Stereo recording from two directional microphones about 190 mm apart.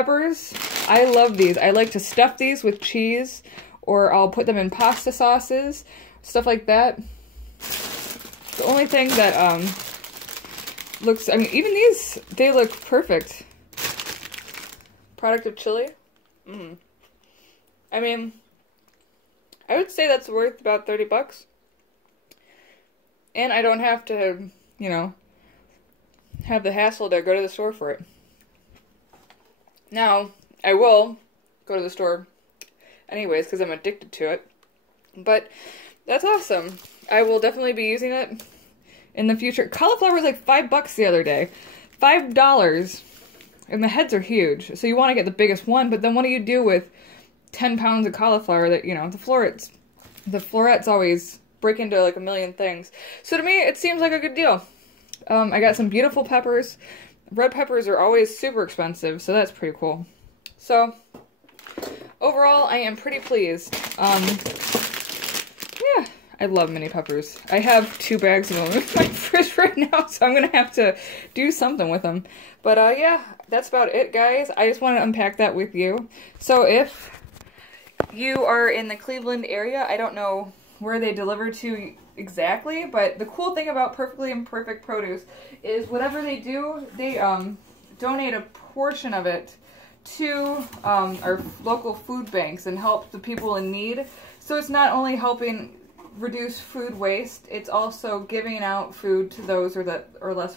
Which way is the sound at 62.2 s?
55° left (ahead or behind).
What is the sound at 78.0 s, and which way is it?
Speech, 5° left (ahead or behind).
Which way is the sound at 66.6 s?
50° left (ahead or behind).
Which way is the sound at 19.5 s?
45° left (ahead or behind).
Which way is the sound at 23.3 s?
50° left (ahead or behind).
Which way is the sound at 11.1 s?
45° left (ahead or behind).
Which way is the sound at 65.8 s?
50° left (ahead or behind).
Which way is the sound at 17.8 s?
45° left (ahead or behind).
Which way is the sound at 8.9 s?
50° left (ahead or behind).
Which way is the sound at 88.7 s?
20° left (ahead or behind).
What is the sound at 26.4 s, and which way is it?
Speech, 45° left (ahead or behind).